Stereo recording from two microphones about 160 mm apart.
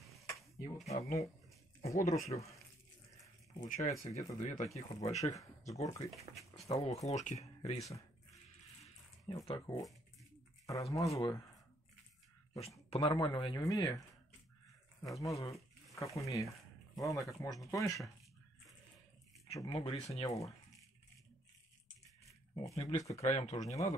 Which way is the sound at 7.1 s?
45° left (ahead or behind).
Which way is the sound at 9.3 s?
45° left (ahead or behind).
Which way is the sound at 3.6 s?
55° left (ahead or behind).